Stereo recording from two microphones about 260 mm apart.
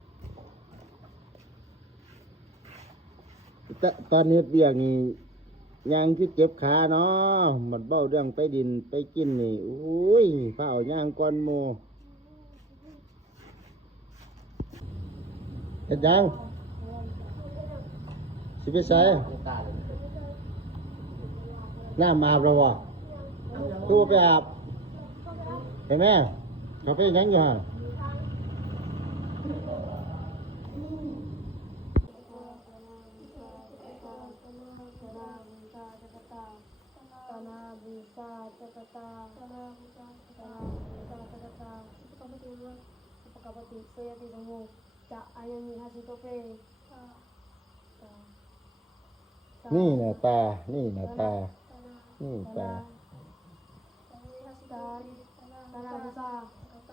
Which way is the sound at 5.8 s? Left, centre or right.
Right.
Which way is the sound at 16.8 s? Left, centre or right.
Right.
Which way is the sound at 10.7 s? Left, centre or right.
Right.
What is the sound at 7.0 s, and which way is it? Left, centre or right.
Mantra, right.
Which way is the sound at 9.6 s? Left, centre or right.
Right.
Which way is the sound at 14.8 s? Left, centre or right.
Centre.